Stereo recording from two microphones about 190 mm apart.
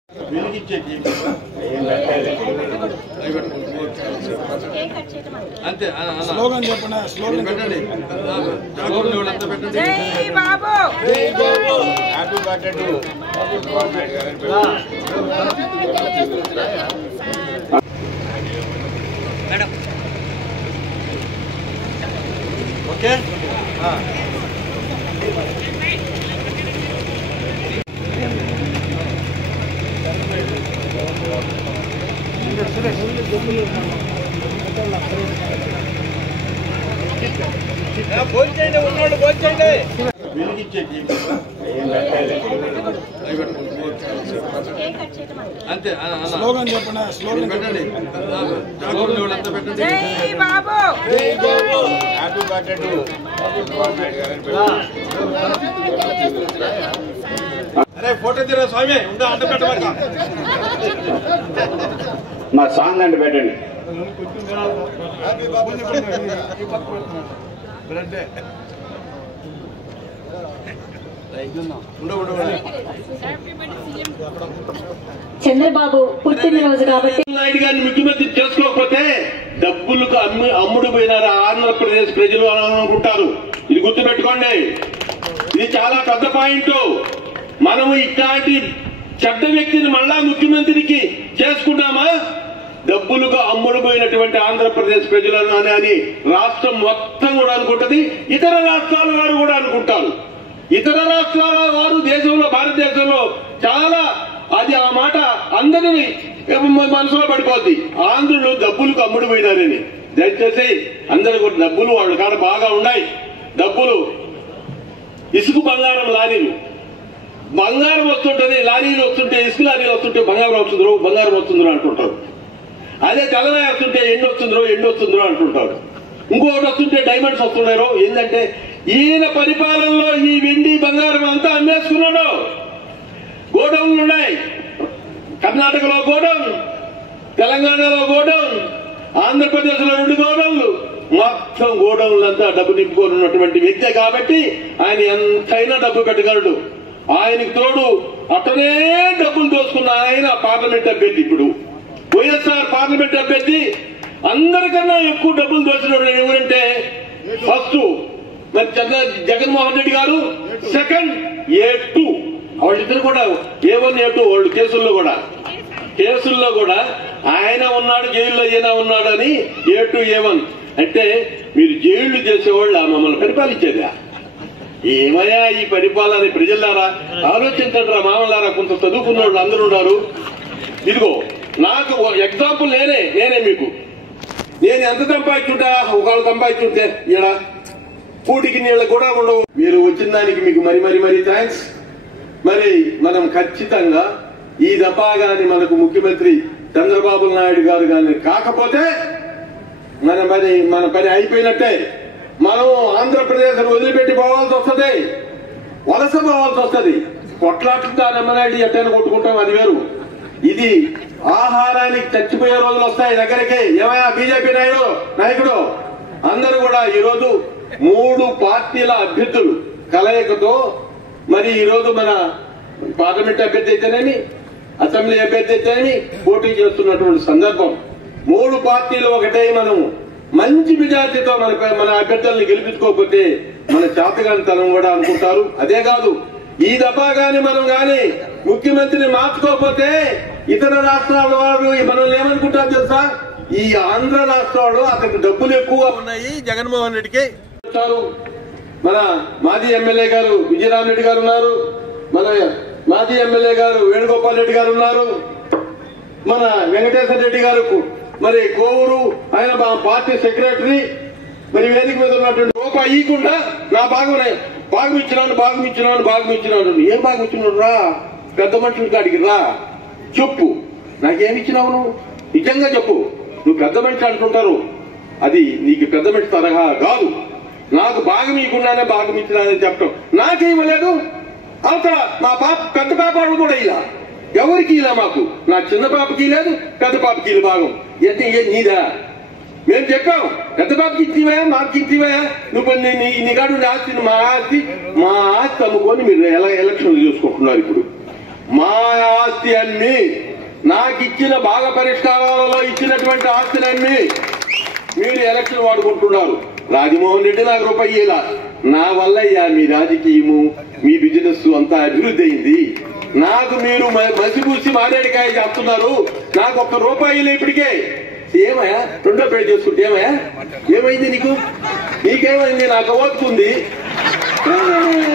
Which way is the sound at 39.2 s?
15° left (ahead or behind).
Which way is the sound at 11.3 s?
25° right (ahead or behind).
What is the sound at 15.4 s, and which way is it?
Speech, 25° right (ahead or behind).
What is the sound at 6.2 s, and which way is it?
A man's voice, 35° right (ahead or behind).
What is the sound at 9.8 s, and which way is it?
Speech, 5° left (ahead or behind).